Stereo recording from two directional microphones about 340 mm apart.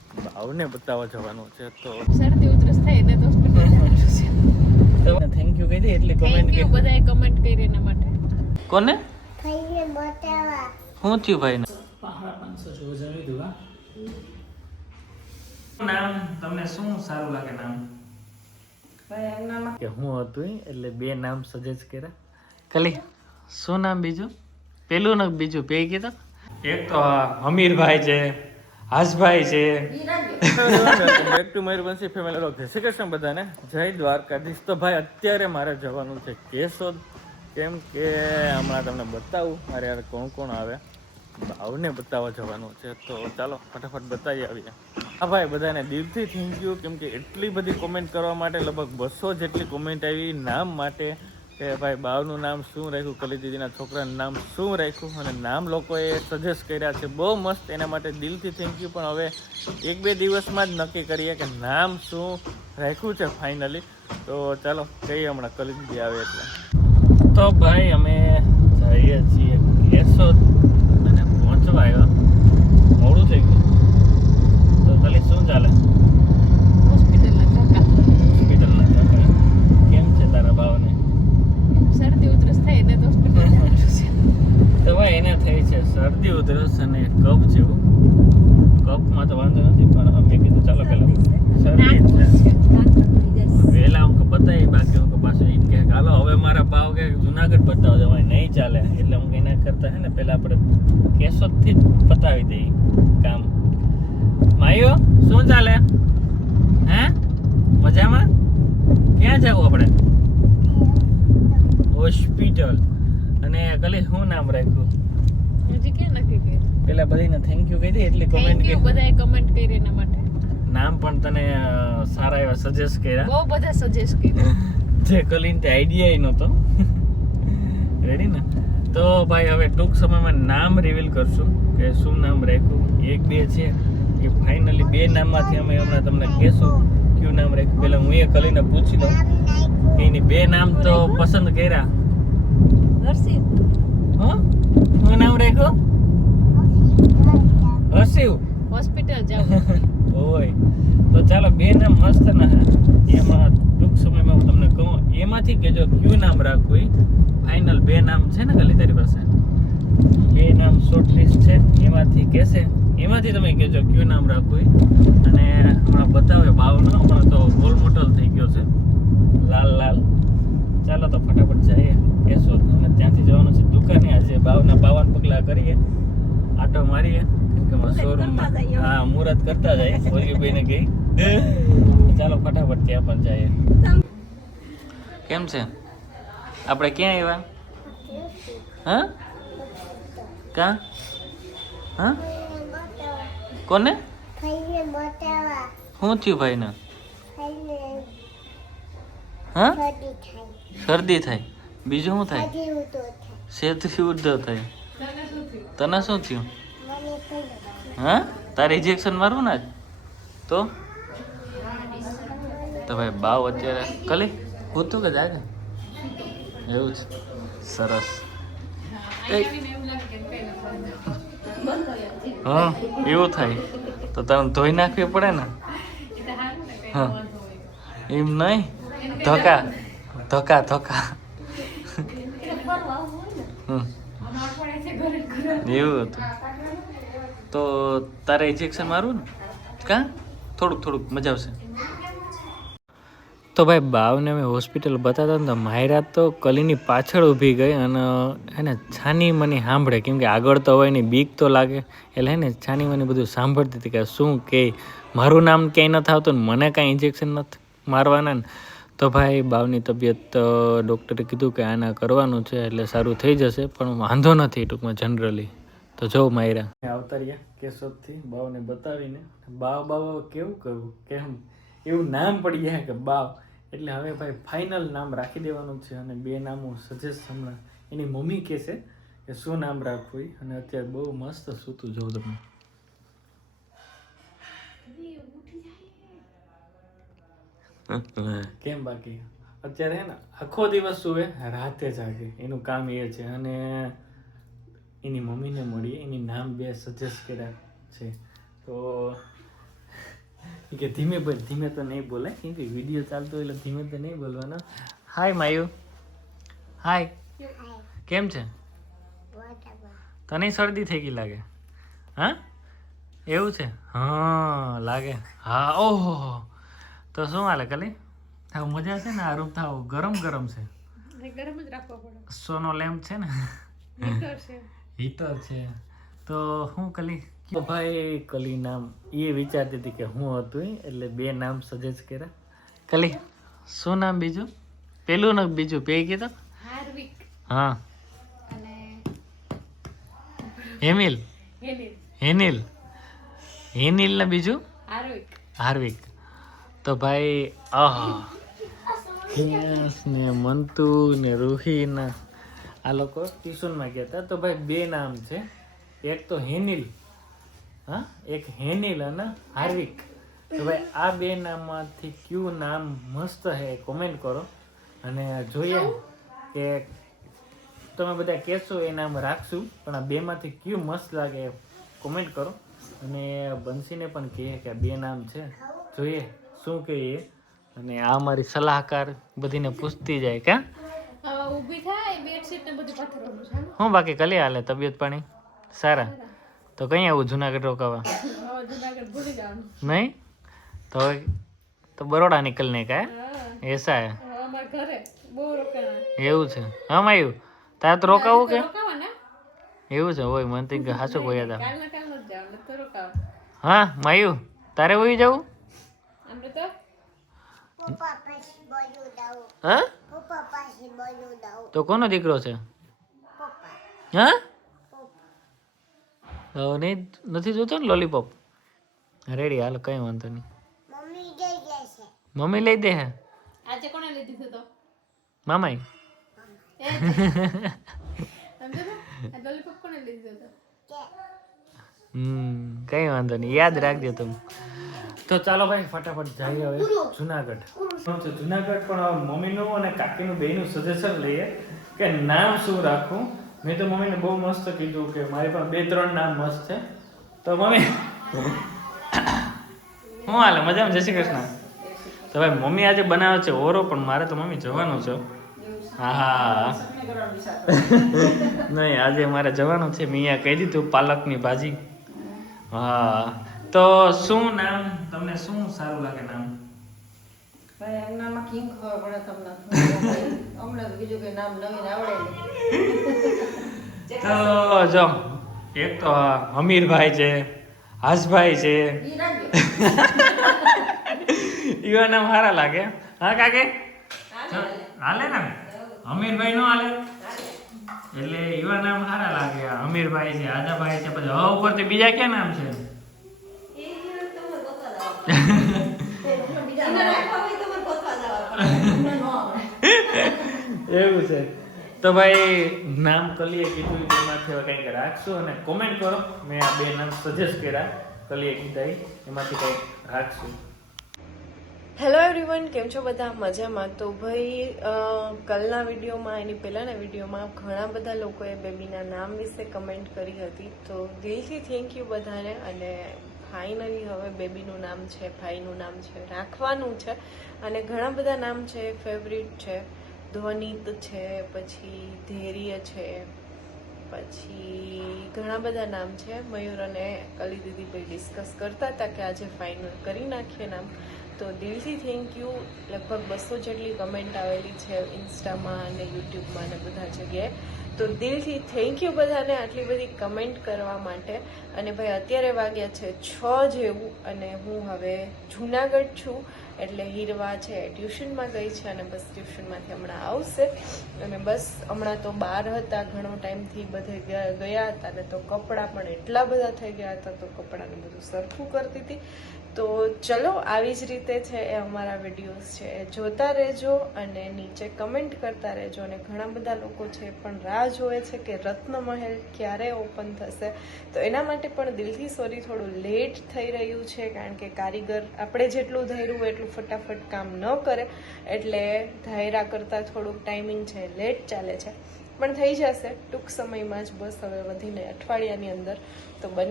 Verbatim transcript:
ભાવને બતાવવા જવાનું છે તો શરદી ઉધરસ થાય ને તો હોસ્પિટલ જવાનું છે. તો થેન્ક યુ કહી દે એટલે કમેન્ટ કે બધાએ કમેન્ટ કરી એના માટે. કોને? ભાઈને બતાવવા. હું થયું ભાઈને? પહાડ પાંચસો જોવા જમી દુવા. નામ તમને શું સારું લાગે નામ? ભાઈ નામ કે હું હતું એટલે બે નામ સજેસ્ટ કર્યા. કલી શું નામ બીજું? પેલું ને બીજું પે કીધું. એક તો અમીરભાઈ છે, હાસભાઈ છે. Back to મયુરભંશી family vlog. જય શ્રી કૃષ્ણ બધાને, જય દ્વારકાધીશ. તો ભાઈ અત્યારે મારે જવાનું છે કેશોદ, કેમ કે હમણાં તમને બતાવું મારે યાર કોણ કોણ આવે. ભાવને બતાવવા જવાનું છે તો ચાલો ફટાફટ બતાવી આવીએ. હા ભાઈ બધાને દિલથી થેન્ક યુ, કેમ કે એટલી બધી કોમેન્ટ કરવા માટે લગભગ બસો જેટલી કોમેન્ટ આવી નામ માટે કે ભાઈ બાવનું નામ શું રાખ્યું, કલી દીદીના છોકરાનું નામ શું રાખ્યું, અને નામ લોકોએ સજેસ્ટ કર્યા છે બહુ મસ્ત. એના માટે દિલથી થેન્ક યુ. પણ હવે એક બે દિવસમાં જ નક્કી કરીએ કે નામ શું રાખ્યું છે ફાઇનલી. તો ચાલો કહીએ હમણાં કલી દીદી આવે એટલે. તો ભાઈ અમે જઈએ છીએ કેશોદ અને પહોંચવા આવ્યા, મોડું થઈ ગયું. તો કલી શું ચાલે? હોસ્પિટલના ધક્કા. હોસ્પિટલના ધક્કા. કેમ છે તારા ભાવને? શરદી ઉધરસ થાય ને તો હોસ્પિટલ જવાનું છે. તો ભાઈ એને થઈ છે શરદી ઉધરસ અને કફ જેવું. કફમાં તો વાંધો નથી, પણ મેં કીધું ચાલો પેલા શરદી વહેલા હું બતાવી. બાકી હું પાછું એમ કે હાલો હવે મારા ભાવ કે જુનાગઢ બતાવો જવાય નહીં ચાલે, એટલે હું એના કરતા હે ને પેલા આપણે કેશોદથી જ બતાવી દઈએ કામ. માયો શું ચાલે? હે મજામાં? ક્યાં જવું આપણે? હોસ્પિટલ. અને કલી શું નામ રાખ્યું? હજી ક્યાં નક્કી કર્યું? પેલા બધાને થેન્ક યુ કહી દે એટલે કમેન્ટ કે બધાએ કમેન્ટ કરી એના માટે. નામ પણ તને સારા એવા સજેસ્ટ કર્યા, બહુ બધા સજેસ્ટ કર્યા જે કલીન તે આઈડિયા નહોતો. રેડી ને? તો ભાઈ હવે ટૂંક સમયમાં નામ રિવીલ કરશું કે શું નામ રાખ્યું. એક બે છે એ ફાઇનલી બે નામમાંથી અમે હમણાં તમને કહેશું કયું નામ રાખ્યું. પહેલાં હું એ કલીને પૂછી લઉં કે એની બે નામ તો પસંદ કર્યા. હર્ષિવ. હા શું નામ રાખ્યું? હર્ષિવ. હોસ્પિટલ જાવ ઓય. તો ચાલો બે નામ મસ્ત ના હે, એમાં ટૂંક સમયમાં હું તમને કહું. એમાંથી કહેજો કયું નામ રાખવું. ફાઇનલ બે નામ છે ને કલી તારી પાસે? બે નામ શોર્ટ લિસ્ટ છે, એમાંથી કહેશે. એમાંથી તમે કહેજો કયું નામ રાખવું. અને હમણાં બતાવે ભાવનો. હમણાં તો ગોલ મોટલ થઈ ગયો છે લાલ લાલ. ચાલો તો ફટાફટ જઈએ કેશોદ અને ત્યાંથી જવાનું છે દુકાને. આજે ભાવના પાવન પગલા કરીએ, આટો મારીએ શોરૂમમાં. હા મુહૂર્ત કરતા જાય ઓલીભાઈને ગઈ. ચાલો ફટાફટ ત્યાં પણ જઈએ. કેમ છે? આપણે ક્યાં આવ્યા? હા ક્યાં? હા કોને? શું થયું ભાઈને? હા શરદી થાય. બીજું શું થાય? શેરદી ઉધર થાય. તને શું થયું? હા તારે ઇન્જેક્શન મારવું ને તો તો ભાઈ બાવ અત્યારે કલી હું તું કે જાય ને એવું છે. સરસ. હા એવું થાય તો તમે ધોઈ નાખવી પડે ને. હા એમ નહીં, ધક્કા ધક્કા ધક્કા હમ એવું હતું. તો તારે ઇન્જેક્શન મારવું ને કાં થોડુંક થોડુંક મજા આવશે. તો ભાઈ બાવને અમે હોસ્પિટલ બતાવતા ને તો માયરા તો કલીની પાછળ ઊભી ગઈ અને એને છાની મને સાંભળે, કેમ કે આગળ તો હોય ને બીક તો લાગે. એટલે હે ને છાની મને બધું સાંભળતી હતી કે શું કે મારું નામ ક્યાંય નથી આવતું ને મને કાંઈ ઇન્જેક્શન નથી મારવાના ને. તો ભાઈ બાવની તબિયત ડૉક્ટરે કીધું કે આના કરવાનું છે એટલે સારું થઈ જશે, પણ વાંધો નથી ટૂંકમાં જનરલી. તો જો માયરા આવતા રહ્યા કેશોદથી બાવને બતાવીને. બાવ બાવ કેવું કરવું કેમ એવું નામ પડી ગયા કે બાવ, એટલે હવે ભાઈ ફાઇનલ નામ રાખી દેવાનું છે. અને બે નામો સજેસ્ટ હમણાં એની મમ્મી કહેશે કે શું નામ રાખવું. અને અત્યારે બહુ મસ્ત સૂતું જોઉં તમે. કેમ બાકી અત્યારે હે ને આખો દિવસ સુવે રાતે જાગે, એનું કામ એ છે. અને એની મમ્મીને મળીએ, એની નામ બે સજેસ્ટ કર્યા છે. તો કે ધીમે બોલ, ધીમે તો નહીં બોલાય કેમ કે વિડીયો ચાલતો હોય એટલે ધીમે તો નહીં બોલવાનો. હાય માયુ, હાય, કેમ છે? તને શરદી થઈ ગઈ લાગે? હા એવું છે? હા લાગે. હા ઓહો તો શું હાલે કલી? થાવ મજા છે ને? આ રૂમ થાવ ગરમ ગરમ છે. ગરમ જ રાખવો પડે. સોનો લેમ્પ છે ને, હીટર છે. હીટર છે તો હું કલી ભાઈ કલી નામ એ વિચારતી હતી કે હું હતું એટલે બે નામ સજેસ્ટ કર્યા. કલી શું નામ બીજું? પેલું ને બીજું પે કીધું? હાર્વિક. હા અને હેમિલ. હેનિલ. હેનિલ. હેનિલ ને બીજું હાર્વિક. હાર્વિક. તો ભાઈ આહ ને મંતુ ને રૂહી ને આ લોકો ટ્યુશનમાં ગયા હતા. તો ભાઈ બે નામ છે, એક તો હેનિલ, હા એક હેનિલ અને હાર્વિક. તો ભાઈ આ બે નામમાંથી કયું નામ મસ્ત છે કોમેન્ટ કરો અને જોઈએ કે તમે બધા કહેશો એ નામ રાખશું, પણ આ બેમાંથી કયું મસ્ત લાગે કોમેન્ટ કરો. અને બંસીને પણ કહે કે આ બે નામ છે, જોઈએ શું કહીએ. અને આ મારી સલાહકાર બધીને પૂછતી જાય કા ઊભી થાય બેડશીટ ને બધું પથરાવાનું છે. હું બાકી કલી હાલે તબિયત પાણી સારા? તો કઈ આવું જુનાગઢ રોકાવા? જુનાગઢ ભૂલી જવાનું નહીં તો તો બરોડા નીકળને કા એસા હે અમાર ઘરે બહુ રોકાણા. એવું છે? હા માયું તાર તો રોકાવું કે એવું છે? હોય મન તો હાસો કોઈ હતા. કાલ ના કાલ ન જાવ તો રોકાવ. હા માયું તારે હોઈ જાવું? આપણે તો પપ્પા પાછી બોલું દાવ. હા પપ્પા પાછી બોલું દાવ. તો કોનો દીકરો છે? પપ્પા. હા તો નહીં નથી જોતો ને લોલીપોપ? રેડી હાલ કઈ વાંધો નહીં. મમ્મી લઈ જશે. મમ્મી લઈ દે હે? આજે કોણે લઈ દીધું તો? મામાઈ. સમજો આ લોલીપોપ કોણે લઈ દીધું તો? હમ કઈ વાંધો નહીં, યાદ રાખજો તમે. તો ચાલો ભાઈ ફટાફટ જઈએ હવે જુનાગઢ. જુનાગઢ પણ મમ્મીનું અને કાકીનું બેયનું સજેશન લઈએ કે નામ શું રાખવું. મેં તો મમ્મીને બહુ મસ્ત કીધું કે મારી પાસે બે ત્રણ નામ મસ્ત છે. તો મમ્મી હું હાલે મજામાં? જય શ્રી કૃષ્ણ. તો ભાઈ મમ્મી આજે બનાવે છે ઓરો, પણ મારે તો મમ્મી જવાનું છે. હા હા નહીં આજે મારે જવાનું છે. મેં અહીંયા કહી દીધું પાલકની ભાજી. હા તો શું નામ તમને શું સારું લાગે નામ? ભાઈ એમનામાં કિંગ ખબર પડે તમને. હમણાં બીજું કઈ નામ નવીન આવડે નહીં. તો જો એક તો અમીરભાઈ છે, હાસભાઈ છે, એવા નામ સારા લાગે. હા કાકે હાલે ને? અમીરભાઈ નો હાલે એટલે એવા નામ સારા લાગે. અમીરભાઈ છે, આજાભાઈ છે, પછી હવે ઉપરથી બીજા ક્યાં નામ છે? એવું છે. તો ભાઈ નામ કલીએ કીધું એમાંથી કંઈક રાખશું અને કોમેન્ટ કરો. મેં આ બે નામ સજેસ્ટ કર્યા કલીએ કીધા એમાંથી કંઈક રાખશું. હેલો એવરીવન, કેમ છો બધા? મજામાં? તો ભાઈ કાલના વિડીયોમાં એની પહેલાંના વિડીયોમાં ઘણા બધા લોકોએ બેબીના નામ વિશે કમેન્ટ કરી હતી. તો દિલથી થેન્ક યુ બધાને. અને ફાઇનલી હવે બેબીનું નામ છે, ભાઈનું નામ છે, રાખવાનું છે. અને ઘણા બધા નામ છે ફેવરિટ છે. ધ્વનિત છે, પછી ધૈર્ય છે, પછી ઘણા બધા નામ છે. મયુર અને કલી દીદી ભાઈ ડિસ્કસ કરતા હતા કે આજે ફાઇનલ કરી નાખીએ નામ. તો દિલથી થેન્ક યુ. લગભગ બસો જેટલી કમેન્ટ આવેલી છે ઇન્સ્ટામાં અને યુટ્યુબમાં અને બધા જગ્યાએ. તો દિલથી થેન્ક યુ બધાને આટલી બધી કમેન્ટ કરવા માટે. અને ભાઈ અત્યારે વાગ્યા છે છ જેવું અને હું હવે જુનાગઢ છું. એટલે હીરવા છે ટ્યુશનમાં ગઈ છે અને બસ ટ્યુશનમાંથી હમણાં આવશે. અને બસ હમણાં તો બહાર હતા ઘણો ટાઈમથી બધે ગયા હતા ને તો કપડાં પણ એટલા બધા થઈ ગયા હતા તો કપડાંને બધું સરખું કરતી હતી. તો ચલો આવી જ રીતે છે એ અમારા વિડીયોઝ છે એ જોતા રહેજો અને નીચે કમેન્ટ કરતા રહેજો. અને ઘણા બધા લોકો છે પણ રાહ જોવે છે કે રત્નમહેલ ક્યારે ઓપન થશે. તો એના માટે પણ દિલથી સોરી, થોડું લેટ થઈ રહ્યું છે કારણ કે કારીગર આપણે જેટલું ધાર્યું એટલું ફટાફટ કામ ન કરે એટલે ધાયરા કરતાં થોડુંક ટાઈમિંગ છે લેટ ચાલે છે. પણ થઈ જશે ટૂંક સમયમાં જ, બસ હવે વધીને અઠવાડિયાની અંદર તો બને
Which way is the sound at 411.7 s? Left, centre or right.
Centre.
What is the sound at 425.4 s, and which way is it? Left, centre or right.
Speech, centre.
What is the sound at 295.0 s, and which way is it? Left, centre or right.
Speech, centre.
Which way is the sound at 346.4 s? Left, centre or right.
Centre.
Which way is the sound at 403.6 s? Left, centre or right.
Centre.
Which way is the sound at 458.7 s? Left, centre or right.
Centre.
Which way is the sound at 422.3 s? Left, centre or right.
Centre.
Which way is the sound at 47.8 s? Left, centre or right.
Centre.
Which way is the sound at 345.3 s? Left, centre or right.
Centre.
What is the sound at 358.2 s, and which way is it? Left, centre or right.
Speech, centre.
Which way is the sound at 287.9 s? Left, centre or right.
Centre.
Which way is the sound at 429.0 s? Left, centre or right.
Centre.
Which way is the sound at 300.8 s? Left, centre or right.
Centre.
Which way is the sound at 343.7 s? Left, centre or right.
Centre.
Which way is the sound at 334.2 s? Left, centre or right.
Centre.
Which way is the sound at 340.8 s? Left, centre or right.
Centre.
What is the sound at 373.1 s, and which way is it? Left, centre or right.
Speech, centre.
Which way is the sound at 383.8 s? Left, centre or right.
Centre.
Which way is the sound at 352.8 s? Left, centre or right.
Right.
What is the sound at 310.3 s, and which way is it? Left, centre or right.
A woman's voice, centre.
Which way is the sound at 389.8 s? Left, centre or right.
Centre.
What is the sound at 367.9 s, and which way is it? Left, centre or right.
Speech, centre.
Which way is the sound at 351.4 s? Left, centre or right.
Centre.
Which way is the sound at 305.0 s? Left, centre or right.
Centre.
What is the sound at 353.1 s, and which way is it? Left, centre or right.
Speech, centre.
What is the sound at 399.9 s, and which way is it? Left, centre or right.
A woman's voice, centre.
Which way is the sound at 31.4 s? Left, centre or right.
Centre.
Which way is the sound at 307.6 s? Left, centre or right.
Centre.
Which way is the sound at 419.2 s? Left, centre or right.
Centre.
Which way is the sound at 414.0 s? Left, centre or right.
Centre.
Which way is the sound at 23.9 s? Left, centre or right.
Centre.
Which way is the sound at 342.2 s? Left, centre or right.
Centre.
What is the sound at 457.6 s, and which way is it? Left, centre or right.
Chuckle, centre.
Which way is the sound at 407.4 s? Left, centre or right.
Centre.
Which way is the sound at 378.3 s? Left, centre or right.
Centre.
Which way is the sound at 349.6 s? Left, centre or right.
Centre.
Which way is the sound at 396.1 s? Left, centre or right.
Centre.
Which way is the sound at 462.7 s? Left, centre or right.
Centre.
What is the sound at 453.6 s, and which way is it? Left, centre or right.
A man's voice, centre.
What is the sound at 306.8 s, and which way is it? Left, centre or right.
Speech, centre.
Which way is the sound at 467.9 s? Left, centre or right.
Centre.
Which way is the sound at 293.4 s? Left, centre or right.
Centre.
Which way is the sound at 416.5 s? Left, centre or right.
Centre.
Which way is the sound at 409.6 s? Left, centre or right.
Centre.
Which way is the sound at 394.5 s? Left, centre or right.
Centre.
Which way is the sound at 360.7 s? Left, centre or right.
Centre.